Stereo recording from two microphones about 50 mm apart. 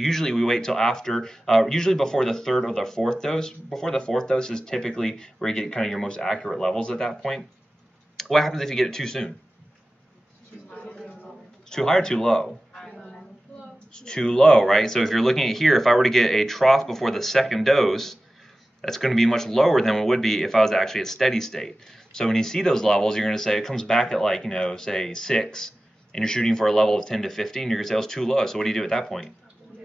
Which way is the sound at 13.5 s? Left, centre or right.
Left.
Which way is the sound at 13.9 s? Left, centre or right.
Centre.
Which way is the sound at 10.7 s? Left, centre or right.
Left.